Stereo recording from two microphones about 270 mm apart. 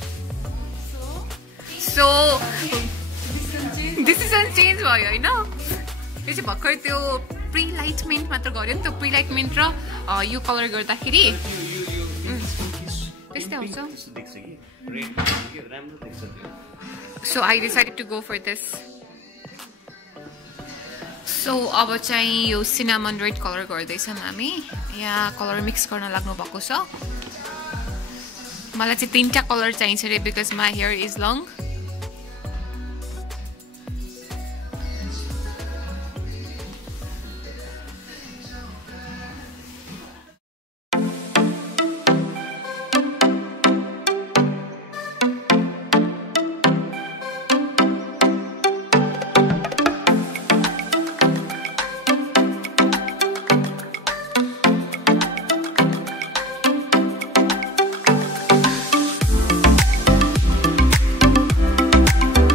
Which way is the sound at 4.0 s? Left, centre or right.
Centre.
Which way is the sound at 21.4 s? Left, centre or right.
Centre.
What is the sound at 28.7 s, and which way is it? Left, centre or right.
A woman's voice, centre.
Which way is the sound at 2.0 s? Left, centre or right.
Centre.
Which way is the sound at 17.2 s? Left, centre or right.
Centre.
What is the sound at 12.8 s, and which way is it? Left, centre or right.
Music, centre.